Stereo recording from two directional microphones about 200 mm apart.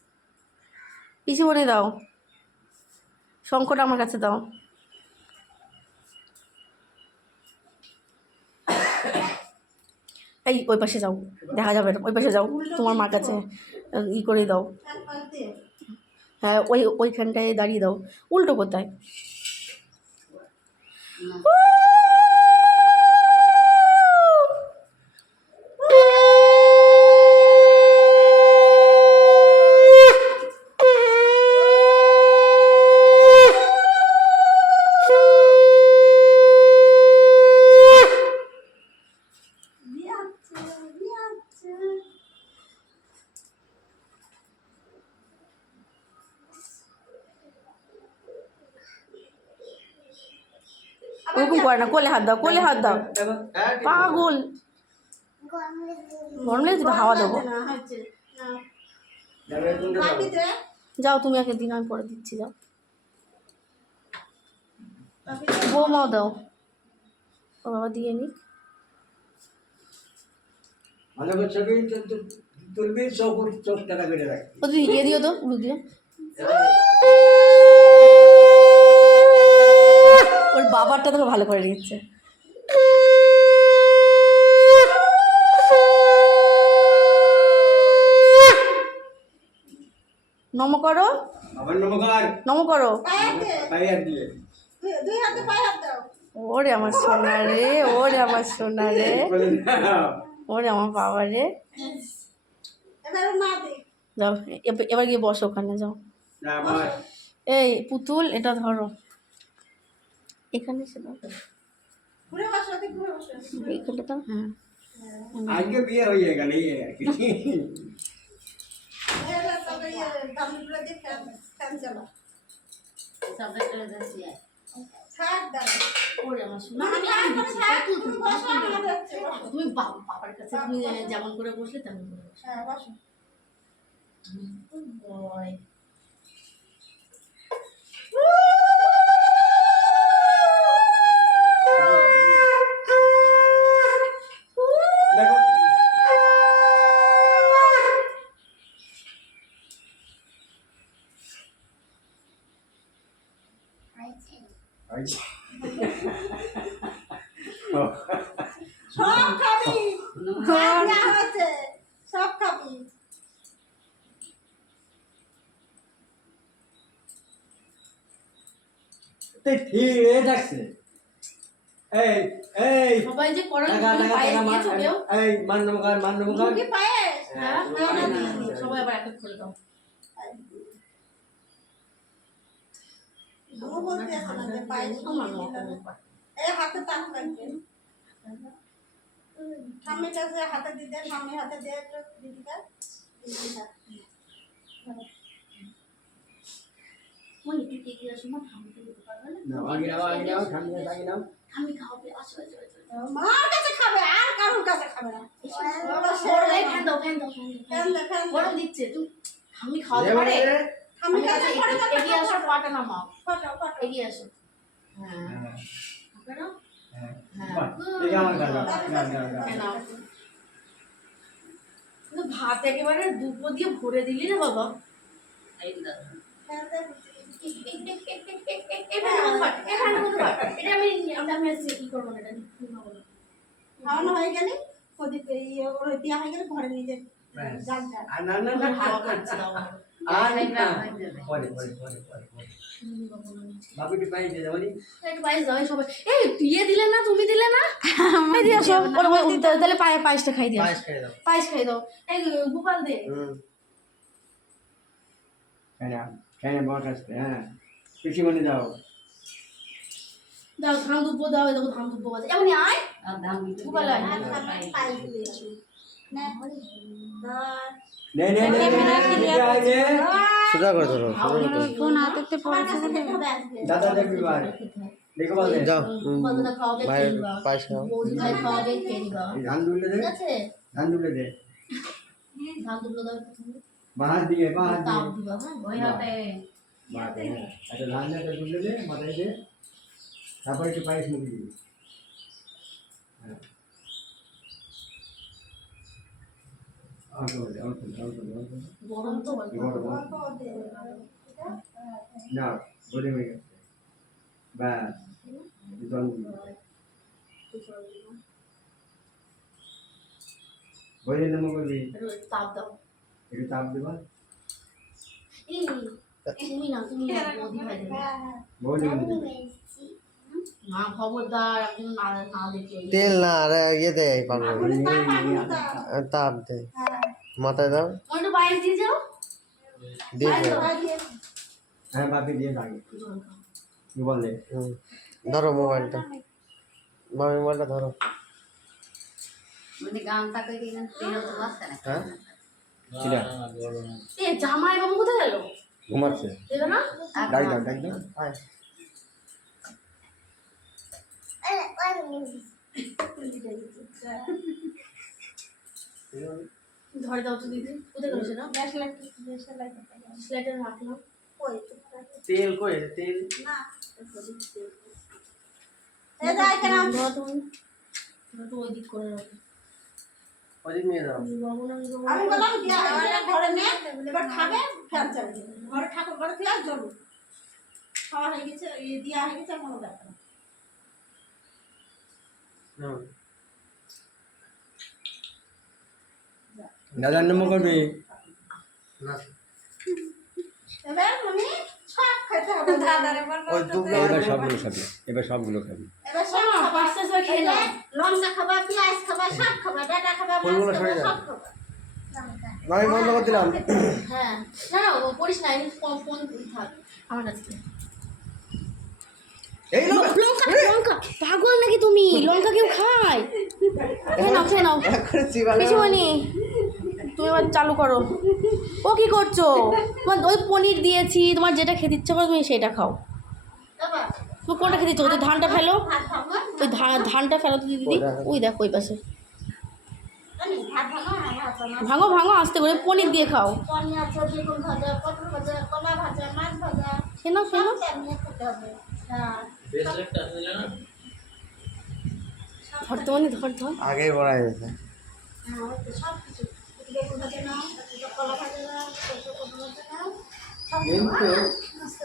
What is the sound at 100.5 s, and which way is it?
A woman's voice, 15° right (ahead or behind).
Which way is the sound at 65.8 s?
10° right (ahead or behind).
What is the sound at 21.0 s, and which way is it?
Singing, 10° right (ahead or behind).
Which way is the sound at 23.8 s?
15° right (ahead or behind).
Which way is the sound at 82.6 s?
20° right (ahead or behind).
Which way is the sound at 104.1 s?
20° right (ahead or behind).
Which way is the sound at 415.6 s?
15° right (ahead or behind).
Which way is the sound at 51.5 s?
15° right (ahead or behind).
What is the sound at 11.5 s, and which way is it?
Speech, 10° right (ahead or behind).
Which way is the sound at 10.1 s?
10° right (ahead or behind).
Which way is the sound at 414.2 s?
15° right (ahead or behind).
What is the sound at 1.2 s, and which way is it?
Speech, 10° right (ahead or behind).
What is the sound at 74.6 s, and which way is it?
A woman's voice, 20° right (ahead or behind).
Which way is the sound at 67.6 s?
5° right (ahead or behind).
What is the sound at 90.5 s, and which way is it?
A woman's voice, 15° right (ahead or behind).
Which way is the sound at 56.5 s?
15° right (ahead or behind).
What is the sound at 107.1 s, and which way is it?
Speech, 20° right (ahead or behind).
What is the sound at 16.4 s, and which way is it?
Speech, 15° right (ahead or behind).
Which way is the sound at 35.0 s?
25° right (ahead or behind).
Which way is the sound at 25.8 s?
20° right (ahead or behind).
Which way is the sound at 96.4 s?
10° right (ahead or behind).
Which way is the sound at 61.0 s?
15° right (ahead or behind).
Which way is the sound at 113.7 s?
5° right (ahead or behind).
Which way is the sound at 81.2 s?
15° right (ahead or behind).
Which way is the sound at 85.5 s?
15° right (ahead or behind).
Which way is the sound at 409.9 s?
50° right (ahead or behind).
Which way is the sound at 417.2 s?
15° right (ahead or behind).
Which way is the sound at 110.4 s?
5° right (ahead or behind).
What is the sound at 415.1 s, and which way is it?
A woman's voice, centre (ahead or behind).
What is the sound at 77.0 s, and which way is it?
Siren, 20° right (ahead or behind).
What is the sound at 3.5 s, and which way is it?
Speech, 10° right (ahead or behind).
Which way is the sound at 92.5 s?
15° right (ahead or behind).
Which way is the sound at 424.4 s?
30° right (ahead or behind).